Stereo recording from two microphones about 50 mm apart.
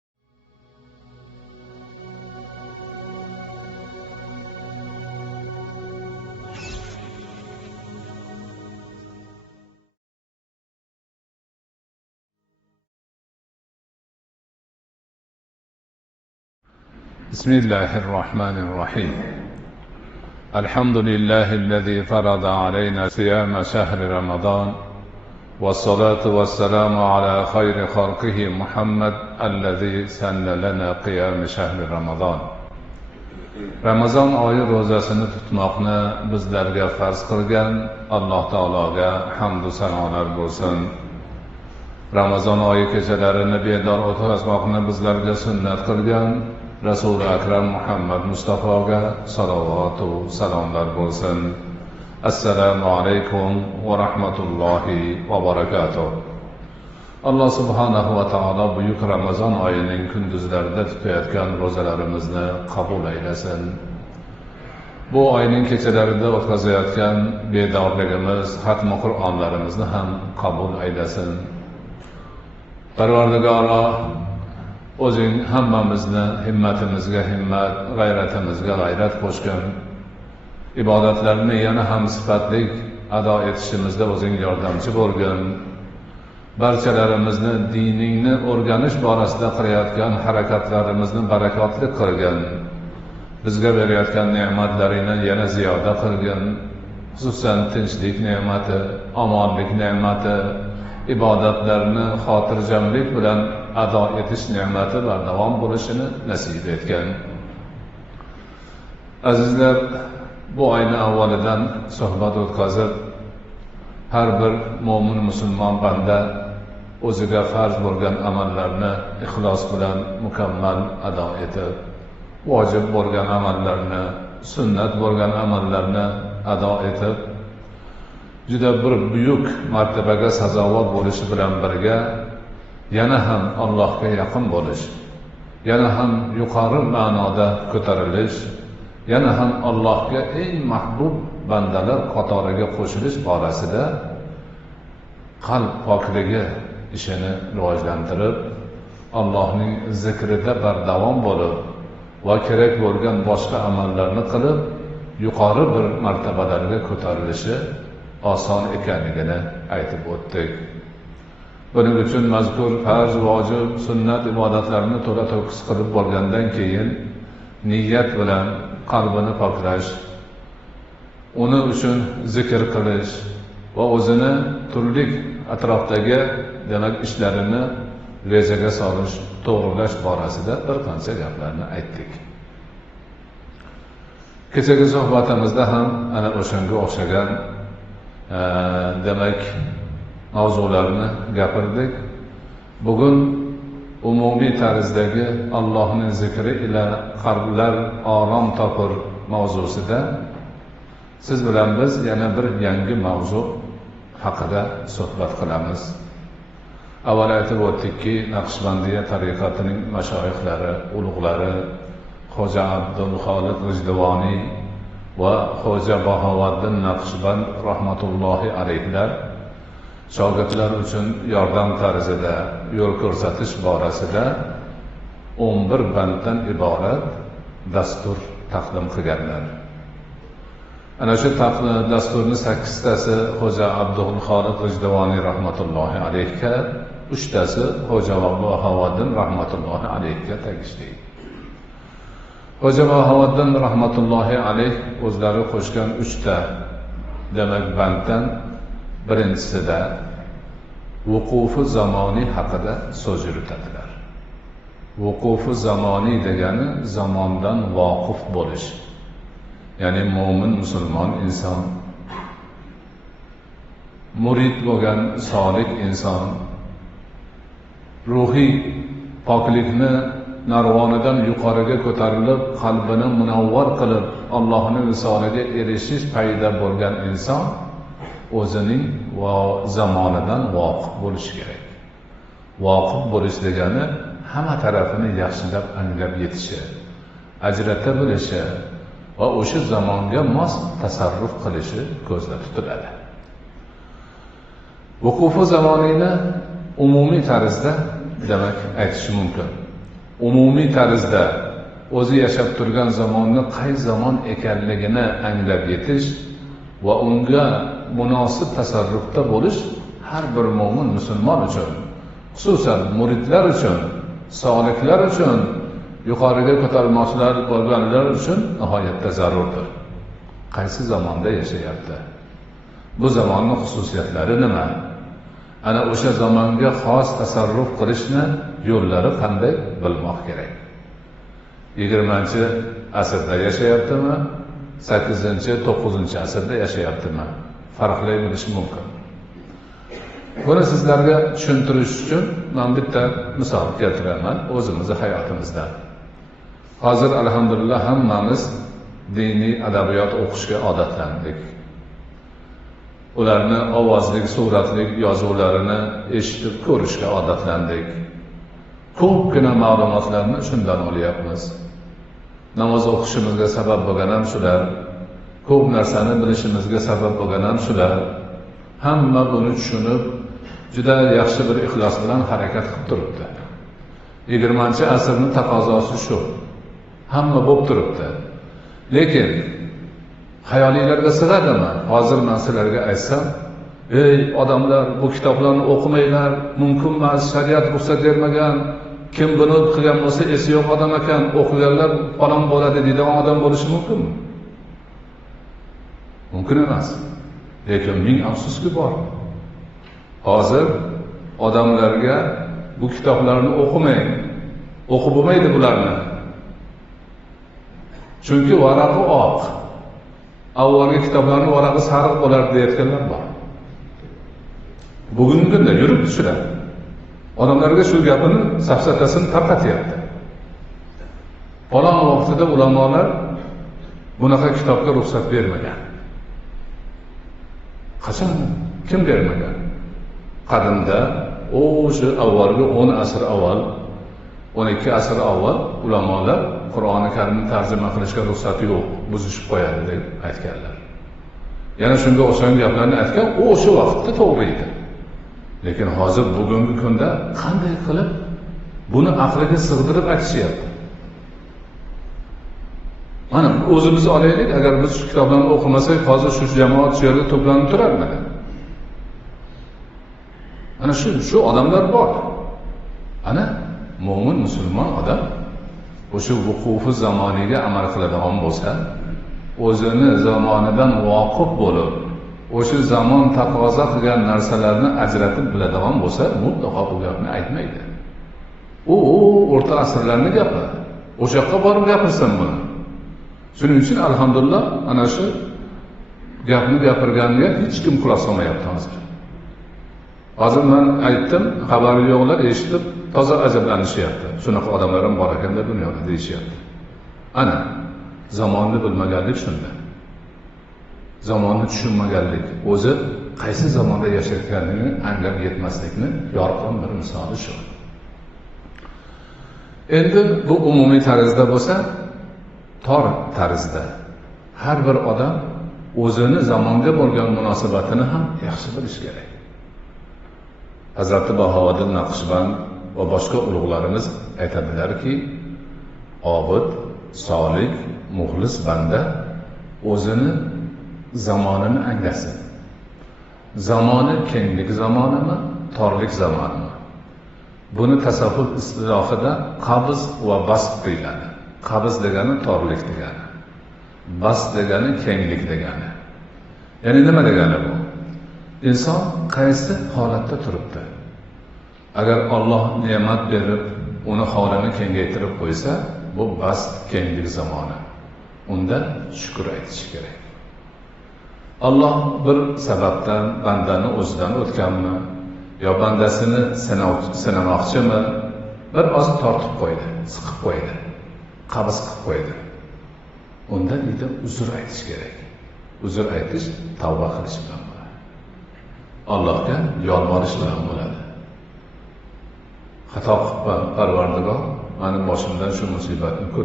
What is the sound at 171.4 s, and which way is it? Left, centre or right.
A man's voice, centre.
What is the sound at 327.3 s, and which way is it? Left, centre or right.
A man's voice, centre.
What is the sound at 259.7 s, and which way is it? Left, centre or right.
A man's voice, centre.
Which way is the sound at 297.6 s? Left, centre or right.
Centre.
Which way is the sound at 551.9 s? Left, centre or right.
Centre.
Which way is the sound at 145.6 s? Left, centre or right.
Centre.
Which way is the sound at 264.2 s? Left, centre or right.
Centre.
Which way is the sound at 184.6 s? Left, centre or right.
Centre.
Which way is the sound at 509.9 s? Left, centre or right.
Centre.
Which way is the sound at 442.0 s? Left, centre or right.
Centre.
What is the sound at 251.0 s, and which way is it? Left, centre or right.
A man's voice, centre.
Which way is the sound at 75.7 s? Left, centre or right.
Centre.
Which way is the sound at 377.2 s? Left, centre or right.
Centre.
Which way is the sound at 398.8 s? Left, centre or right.
Centre.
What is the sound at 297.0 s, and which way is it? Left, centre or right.
A man's voice, centre.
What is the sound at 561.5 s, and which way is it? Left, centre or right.
A man's voice, centre.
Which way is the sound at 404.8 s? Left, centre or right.
Centre.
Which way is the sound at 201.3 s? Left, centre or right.
Centre.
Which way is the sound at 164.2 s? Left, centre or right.
Centre.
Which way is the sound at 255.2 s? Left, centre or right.
Centre.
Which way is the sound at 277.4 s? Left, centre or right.
Centre.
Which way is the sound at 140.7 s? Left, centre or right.
Centre.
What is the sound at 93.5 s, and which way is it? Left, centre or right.
A man's voice, centre.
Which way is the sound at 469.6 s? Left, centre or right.
Centre.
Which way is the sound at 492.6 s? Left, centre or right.
Centre.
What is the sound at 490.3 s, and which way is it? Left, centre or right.
A man's voice, centre.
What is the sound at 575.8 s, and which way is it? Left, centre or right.
A man's voice, centre.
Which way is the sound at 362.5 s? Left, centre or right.
Centre.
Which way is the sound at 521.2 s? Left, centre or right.
Centre.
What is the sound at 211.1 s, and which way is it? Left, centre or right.
A man's voice, centre.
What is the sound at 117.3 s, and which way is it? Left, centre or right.
A man's voice, centre.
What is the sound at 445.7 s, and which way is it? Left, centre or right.
A man's voice, centre.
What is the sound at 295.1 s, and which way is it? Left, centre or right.
A man's voice, centre.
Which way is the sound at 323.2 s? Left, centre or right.
Centre.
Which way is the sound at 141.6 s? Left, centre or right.
Centre.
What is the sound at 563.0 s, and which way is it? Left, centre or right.
A man's voice, centre.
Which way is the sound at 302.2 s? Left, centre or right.
Centre.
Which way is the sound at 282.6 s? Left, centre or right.
Centre.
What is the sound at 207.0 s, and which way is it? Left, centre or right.
A man's voice, centre.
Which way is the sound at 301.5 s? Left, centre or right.
Centre.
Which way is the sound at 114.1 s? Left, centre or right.
Centre.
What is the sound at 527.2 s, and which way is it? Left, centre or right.
Mantra, centre.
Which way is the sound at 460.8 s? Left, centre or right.
Centre.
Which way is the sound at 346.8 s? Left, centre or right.
Centre.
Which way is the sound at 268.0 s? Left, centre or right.
Centre.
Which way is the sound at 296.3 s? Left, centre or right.
Centre.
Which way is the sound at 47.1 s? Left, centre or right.
Centre.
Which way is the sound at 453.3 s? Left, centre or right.
Centre.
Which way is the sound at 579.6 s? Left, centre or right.
Centre.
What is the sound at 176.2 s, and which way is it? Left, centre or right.
A man's voice, centre.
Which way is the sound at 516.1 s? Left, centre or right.
Centre.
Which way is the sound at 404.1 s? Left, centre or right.
Centre.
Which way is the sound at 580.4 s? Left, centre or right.
Centre.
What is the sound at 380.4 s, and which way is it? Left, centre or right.
A man's voice, centre.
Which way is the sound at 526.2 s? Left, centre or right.
Centre.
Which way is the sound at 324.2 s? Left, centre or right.
Centre.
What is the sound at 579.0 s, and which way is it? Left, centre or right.
A man's voice, centre.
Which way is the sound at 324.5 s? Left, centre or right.
Centre.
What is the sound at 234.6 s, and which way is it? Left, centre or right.
A man's voice, centre.